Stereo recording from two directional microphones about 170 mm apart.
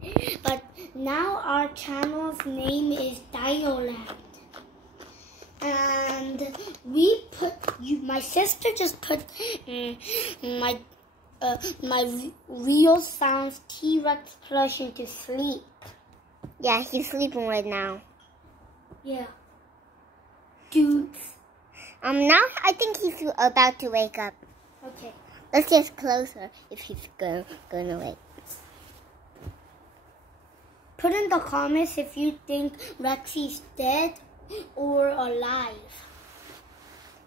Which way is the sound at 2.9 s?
30° left (ahead or behind).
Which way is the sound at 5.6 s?
50° left (ahead or behind).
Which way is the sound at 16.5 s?
15° right (ahead or behind).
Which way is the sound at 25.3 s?
20° right (ahead or behind).